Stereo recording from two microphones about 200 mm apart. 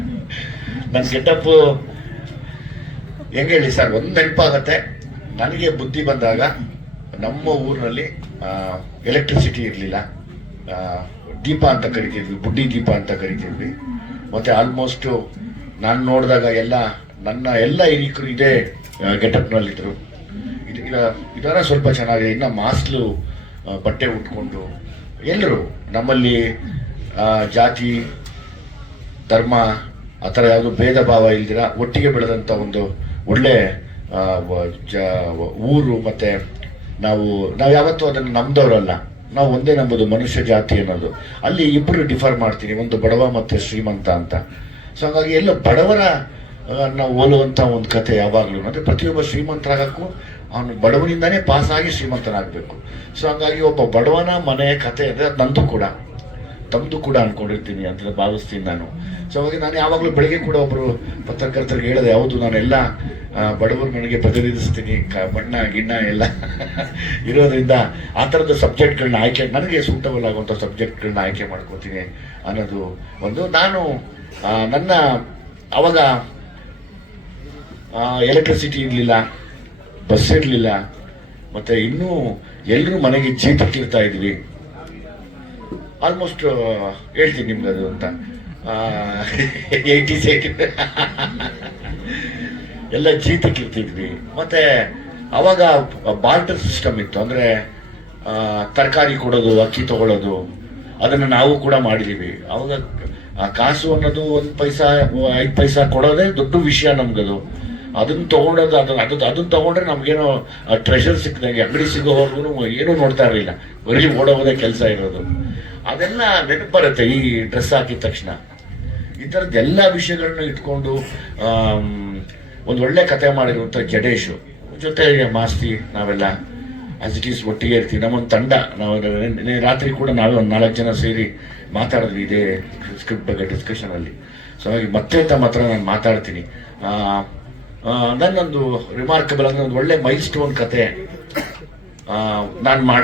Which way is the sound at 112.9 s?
30° right (ahead or behind).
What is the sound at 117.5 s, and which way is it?
A man's voice, 30° right (ahead or behind).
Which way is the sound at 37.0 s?
30° right (ahead or behind).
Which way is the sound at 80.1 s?
30° right (ahead or behind).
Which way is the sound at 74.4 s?
30° right (ahead or behind).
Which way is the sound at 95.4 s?
30° right (ahead or behind).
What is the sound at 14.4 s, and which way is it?
Speech, 30° right (ahead or behind).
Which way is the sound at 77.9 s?
30° right (ahead or behind).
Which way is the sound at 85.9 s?
30° right (ahead or behind).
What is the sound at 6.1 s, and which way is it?
Speech, 30° right (ahead or behind).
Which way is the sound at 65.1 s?
35° right (ahead or behind).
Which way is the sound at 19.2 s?
35° right (ahead or behind).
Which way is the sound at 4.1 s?
30° right (ahead or behind).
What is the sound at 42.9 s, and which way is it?
A man's voice, 30° right (ahead or behind).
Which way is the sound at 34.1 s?
30° right (ahead or behind).